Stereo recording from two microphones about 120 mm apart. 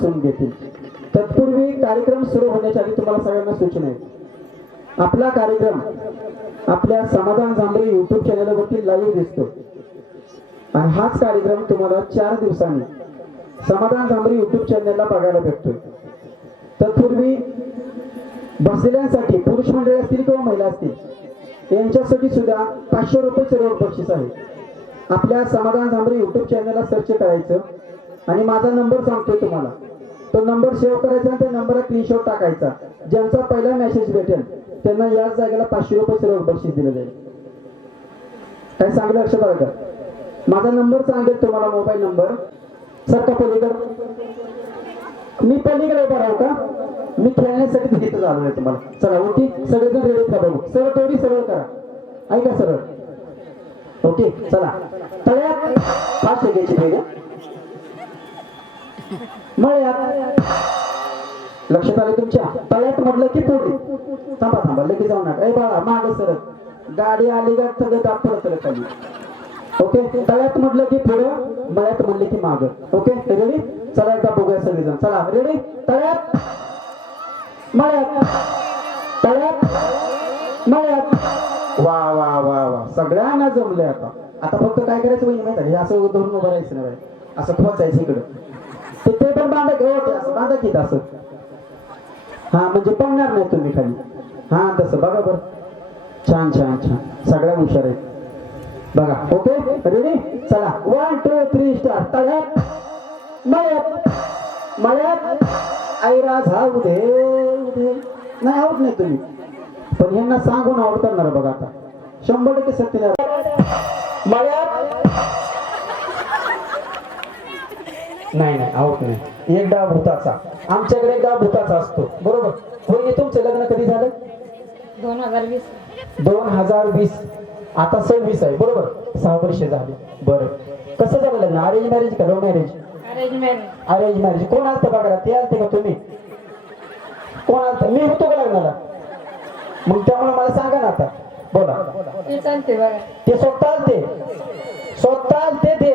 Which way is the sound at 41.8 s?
40° right (ahead or behind).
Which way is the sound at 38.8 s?
40° right (ahead or behind).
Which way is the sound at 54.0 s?
40° right (ahead or behind).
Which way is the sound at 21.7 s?
40° right (ahead or behind).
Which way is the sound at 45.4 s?
40° right (ahead or behind).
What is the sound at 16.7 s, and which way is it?
Speech, 40° right (ahead or behind).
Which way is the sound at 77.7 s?
40° right (ahead or behind).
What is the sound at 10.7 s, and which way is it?
Speech, 35° right (ahead or behind).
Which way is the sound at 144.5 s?
45° right (ahead or behind).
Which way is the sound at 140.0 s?
40° right (ahead or behind).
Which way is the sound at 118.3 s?
45° right (ahead or behind).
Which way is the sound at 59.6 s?
45° right (ahead or behind).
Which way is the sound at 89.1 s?
40° right (ahead or behind).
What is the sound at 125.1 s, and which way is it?
A woman's voice, 40° right (ahead or behind).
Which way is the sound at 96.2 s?
40° right (ahead or behind).